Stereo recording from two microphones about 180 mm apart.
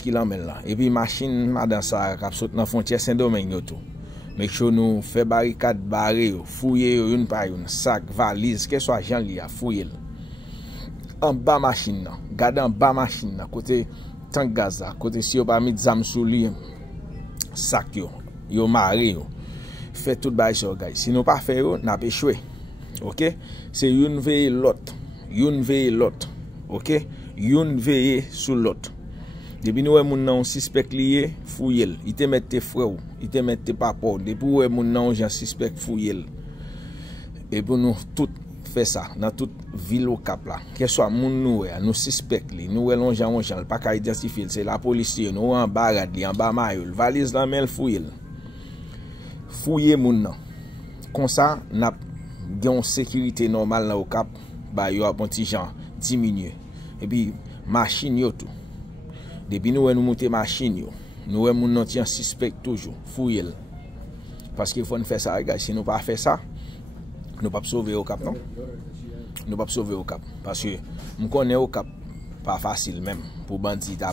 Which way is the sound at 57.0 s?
20° left (ahead or behind).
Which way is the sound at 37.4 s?
20° left (ahead or behind).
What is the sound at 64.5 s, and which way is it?
Speech, 20° left (ahead or behind).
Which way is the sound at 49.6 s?
20° left (ahead or behind).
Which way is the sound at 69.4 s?
25° left (ahead or behind).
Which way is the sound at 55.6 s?
20° left (ahead or behind).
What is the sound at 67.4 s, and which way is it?
Speech, 25° left (ahead or behind).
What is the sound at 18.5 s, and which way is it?
Speech, 25° left (ahead or behind).